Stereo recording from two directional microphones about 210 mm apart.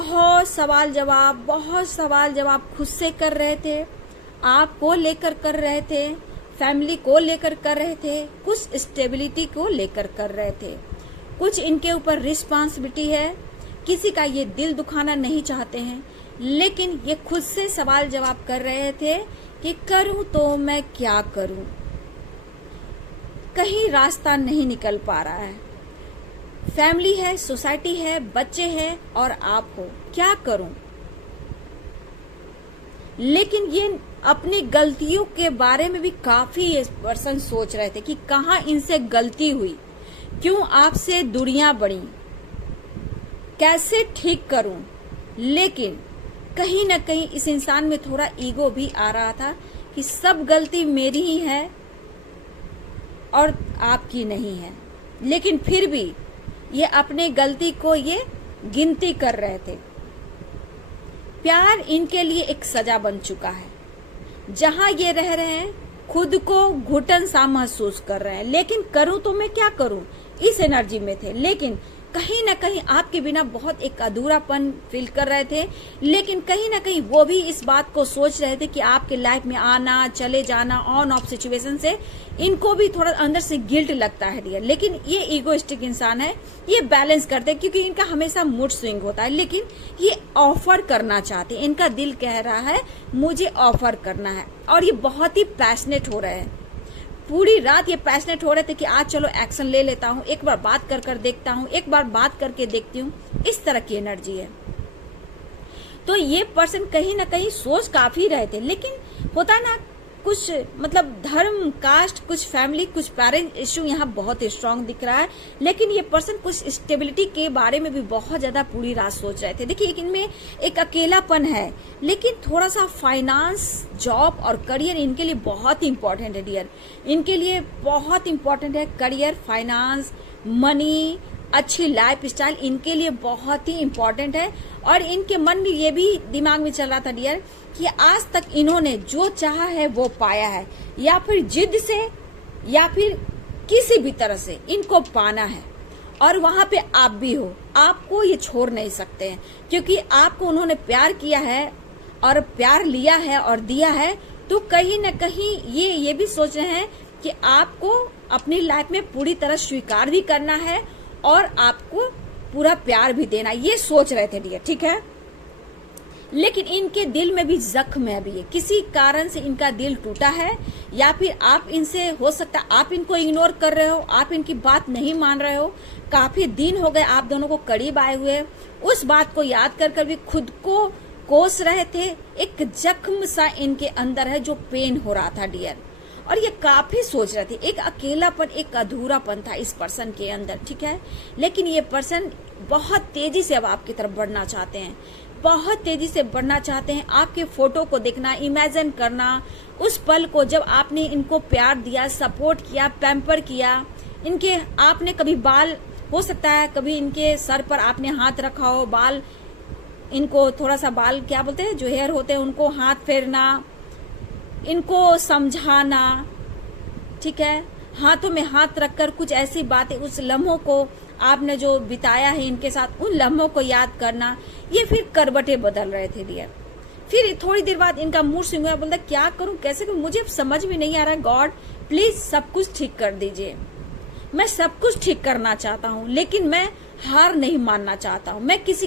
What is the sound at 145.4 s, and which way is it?
A woman's voice, 20° left (ahead or behind).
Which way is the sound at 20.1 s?
25° left (ahead or behind).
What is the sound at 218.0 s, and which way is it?
A woman's voice, 25° left (ahead or behind).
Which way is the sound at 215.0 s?
25° left (ahead or behind).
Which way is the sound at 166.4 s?
25° left (ahead or behind).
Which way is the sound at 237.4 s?
25° left (ahead or behind).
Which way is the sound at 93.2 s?
30° left (ahead or behind).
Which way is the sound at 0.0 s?
20° left (ahead or behind).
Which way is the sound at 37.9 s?
20° left (ahead or behind).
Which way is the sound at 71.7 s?
25° left (ahead or behind).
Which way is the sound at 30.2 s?
20° left (ahead or behind).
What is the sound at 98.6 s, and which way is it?
A woman's voice, 25° left (ahead or behind).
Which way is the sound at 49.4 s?
25° left (ahead or behind).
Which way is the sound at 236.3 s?
65° left (ahead or behind).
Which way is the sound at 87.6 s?
25° left (ahead or behind).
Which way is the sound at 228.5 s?
25° left (ahead or behind).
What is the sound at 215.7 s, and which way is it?
A woman's voice, 25° left (ahead or behind).